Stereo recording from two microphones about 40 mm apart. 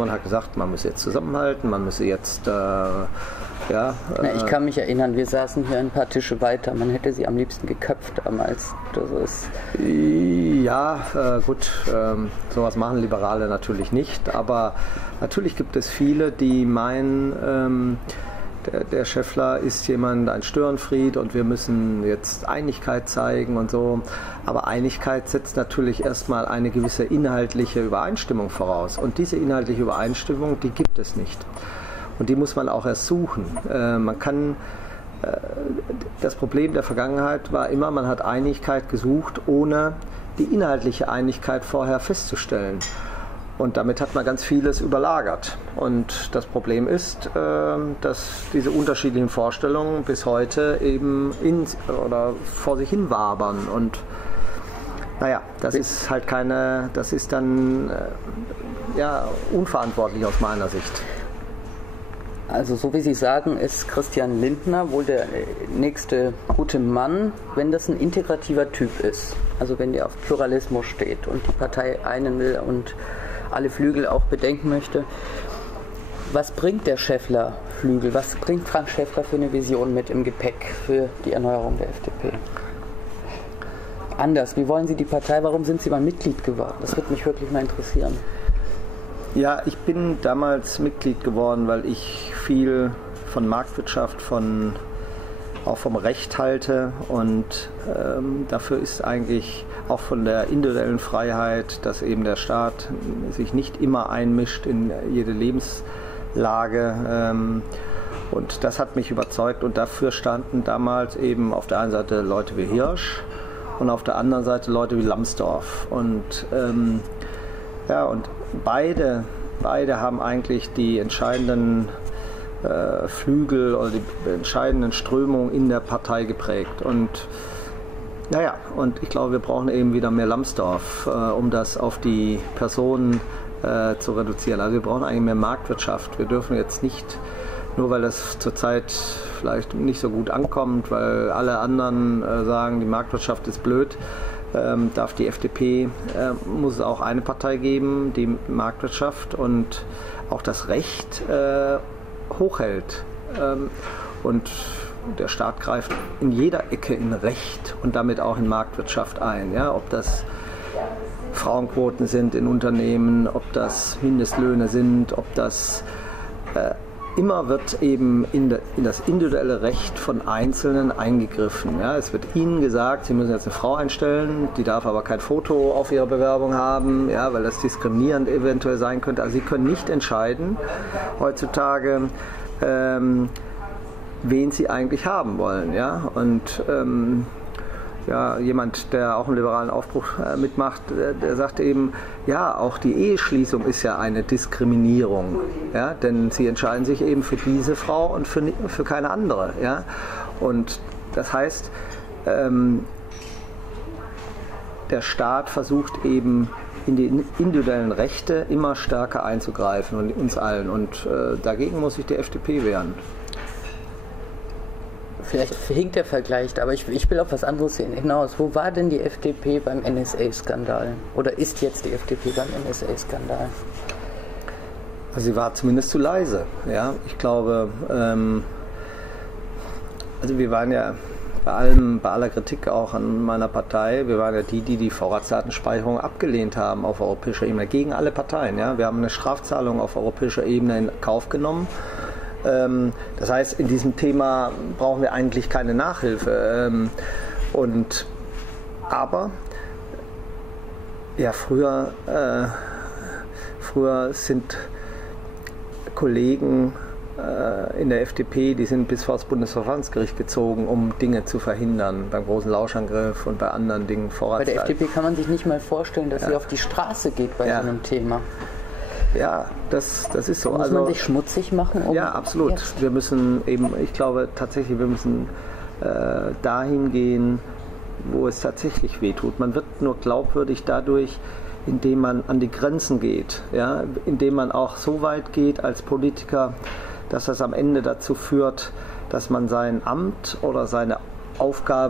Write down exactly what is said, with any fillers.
Man hat gesagt, man müsse jetzt zusammenhalten, man müsse jetzt, äh, ja... Äh, Na, ich kann mich erinnern, wir saßen hier ein paar Tische weiter, man hätte sie am liebsten geköpft damals. Das ist ja, äh, gut, äh, sowas machen Liberale natürlich nicht, aber natürlich gibt es viele, die meinen, ähm, der, der Schäffler ist jemand, ein Störenfried und wir müssen jetzt Einigkeit zeigen und so. Aber Einigkeit setzt natürlich erstmal eine gewisse inhaltliche Übereinstimmung voraus. Und diese inhaltliche Übereinstimmung, die gibt es nicht. Und die muss man auch erst suchen. Äh, man kann, äh, das Problem der Vergangenheit war immer, man hat Einigkeit gesucht, ohne die inhaltliche Einigkeit vorher festzustellen. Und damit hat man ganz vieles überlagert. Und das Problem ist, dass diese unterschiedlichen Vorstellungen bis heute eben in, oder vor sich hin wabern. Und naja, das ist halt keine, das ist dann ja, unverantwortlich aus meiner Sicht. Also so wie Sie sagen, ist Christian Lindner wohl der nächste gute Mann, wenn das ein integrativer Typ ist. Also wenn der auf Pluralismus steht und die Partei einen will und alle Flügel auch bedenken möchte. Was bringt der Schäffler-Flügel? Was bringt Frank Schäffler für eine Vision mit im Gepäck für die Erneuerung der F D P? Anders, wie wollen Sie die Partei, warum sind Sie mal Mitglied geworden? Das würde mich wirklich mal interessieren. Ja, ich bin damals Mitglied geworden, weil ich viel von Marktwirtschaft, von, auch vom Recht halte und ähm, dafür ist eigentlich auch von der individuellen Freiheit, dass eben der Staat sich nicht immer einmischt in jede Lebenslage. Ähm, und das hat mich überzeugt und dafür standen damals eben auf der einen Seite Leute wie Hirsch und auf der anderen Seite Leute wie Lambsdorff. Und, ähm, ja, und beide, beide haben eigentlich die entscheidenden äh, Flügel oder die entscheidenden Strömungen in der Partei geprägt. Und naja, und ich glaube, wir brauchen eben wieder mehr Lambsdorff, äh, um das auf die Personen äh, zu reduzieren. Also wir brauchen eigentlich mehr Marktwirtschaft. Wir dürfen jetzt nicht, nur weil das zurzeit vielleicht nicht so gut ankommt, weil alle anderen äh, sagen, die Marktwirtschaft ist blöd, ähm, darf die F D P, äh, muss es auch eine Partei geben, die Marktwirtschaft und auch das Recht äh, hochhält. Ähm, und der Staat greift in jeder Ecke in Recht und damit auch in Marktwirtschaft ein. Ja? Ob das Frauenquoten sind in Unternehmen, ob das Mindestlöhne sind, ob das äh, immer wird eben in, de, in das individuelle Recht von Einzelnen eingegriffen. Ja? Es wird ihnen gesagt, sie müssen jetzt eine Frau einstellen, die darf aber kein Foto auf ihrer Bewerbung haben, ja, weil das diskriminierend eventuell sein könnte. Also sie können nicht entscheiden heutzutage, ähm, wen sie eigentlich haben wollen. Ja? Und ähm, ja, jemand, der auch einen liberalen Aufbruch äh, mitmacht, der, der sagt eben, ja, auch die Eheschließung ist ja eine Diskriminierung. Ja? Denn sie entscheiden sich eben für diese Frau und für, für keine andere. Ja? Und das heißt, ähm, der Staat versucht eben in die individuellen Rechte immer stärker einzugreifen und uns allen. Und äh, dagegen muss sich die F D P wehren. Vielleicht hinkt der Vergleich, aber ich, ich will auf was anderes hinaus. Wo war denn die F D P beim N S A-Skandal? Oder ist jetzt die F D P beim N S A-Skandal? Also sie war zumindest zu leise. Ja? Ich glaube, ähm, also wir waren ja bei, allem, bei aller Kritik auch an meiner Partei, wir waren ja die, die die Vorratsdatenspeicherung abgelehnt haben auf europäischer Ebene, gegen alle Parteien. Ja? Wir haben eine Strafzahlung auf europäischer Ebene in Kauf genommen. Das heißt, in diesem Thema brauchen wir eigentlich keine Nachhilfe. Und, aber ja, früher, äh, früher sind Kollegen äh, in der F D P, die sind bis vor das Bundesverfassungsgericht gezogen, um Dinge zu verhindern, beim großen Lauschangriff und bei anderen Dingen. Bei der F D P kann man sich nicht mal vorstellen, dass ja. sie auf die Straße geht bei ja. so einem Thema. Ja, das, das ist so. Muss also, man sich schmutzig machen? Um ja, absolut. Jetzt? Wir müssen eben, ich glaube tatsächlich, wir müssen äh, dahin gehen, wo es tatsächlich wehtut. Man wird nur glaubwürdig dadurch, indem man an die Grenzen geht, ja? Indem man auch so weit geht als Politiker, dass das am Ende dazu führt, dass man sein Amt oder seine Aufgabe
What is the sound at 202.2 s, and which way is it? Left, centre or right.
Speech, right.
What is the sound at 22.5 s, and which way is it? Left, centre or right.
Speech, right.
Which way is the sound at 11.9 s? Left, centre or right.
Left.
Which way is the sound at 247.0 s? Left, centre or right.
Right.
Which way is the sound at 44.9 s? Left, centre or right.
Centre.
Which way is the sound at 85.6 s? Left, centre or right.
Left.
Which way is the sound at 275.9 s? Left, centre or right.
Right.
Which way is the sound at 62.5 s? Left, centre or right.
Left.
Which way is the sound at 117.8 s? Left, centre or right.
Right.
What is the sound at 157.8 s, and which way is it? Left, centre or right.
Speech, right.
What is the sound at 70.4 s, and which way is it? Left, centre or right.
Speech, left.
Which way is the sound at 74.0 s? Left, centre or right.
Left.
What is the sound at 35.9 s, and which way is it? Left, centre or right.
Speech, right.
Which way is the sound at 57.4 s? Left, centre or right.
Centre.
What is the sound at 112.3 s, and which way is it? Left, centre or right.
Speech, right.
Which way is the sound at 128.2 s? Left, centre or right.
Right.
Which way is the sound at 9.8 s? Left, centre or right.
Right.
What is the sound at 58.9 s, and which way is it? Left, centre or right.
Speech, centre.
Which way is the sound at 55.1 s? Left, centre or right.
Right.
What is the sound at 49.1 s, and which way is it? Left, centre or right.
Speech, centre.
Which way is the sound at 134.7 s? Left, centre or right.
Right.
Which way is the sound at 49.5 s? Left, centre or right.
Right.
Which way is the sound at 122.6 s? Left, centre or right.
Right.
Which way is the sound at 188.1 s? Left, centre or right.
Right.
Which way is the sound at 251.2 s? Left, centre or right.
Right.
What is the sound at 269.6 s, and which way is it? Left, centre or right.
Speech, right.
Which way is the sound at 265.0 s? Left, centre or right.
Left.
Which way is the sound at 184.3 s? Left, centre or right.
Right.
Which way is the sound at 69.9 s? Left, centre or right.
Left.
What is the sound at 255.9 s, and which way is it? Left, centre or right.
Speech, right.